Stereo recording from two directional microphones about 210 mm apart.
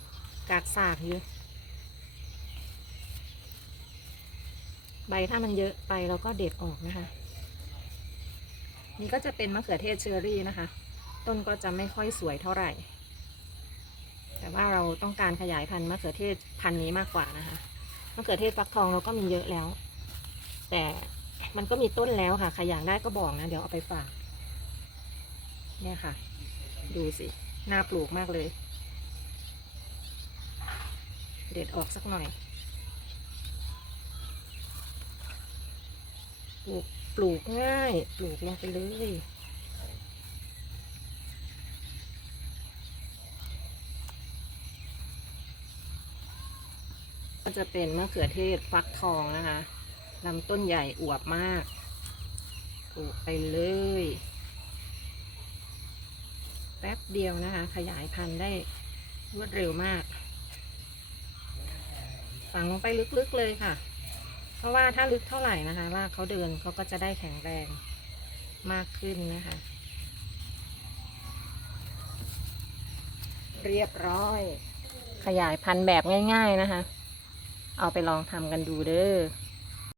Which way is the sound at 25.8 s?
45° left (ahead or behind).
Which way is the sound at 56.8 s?
40° left (ahead or behind).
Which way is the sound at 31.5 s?
40° left (ahead or behind).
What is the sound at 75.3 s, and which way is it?
Speech, centre (ahead or behind).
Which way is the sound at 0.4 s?
35° left (ahead or behind).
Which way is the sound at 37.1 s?
40° left (ahead or behind).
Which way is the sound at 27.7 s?
40° left (ahead or behind).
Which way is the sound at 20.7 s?
30° left (ahead or behind).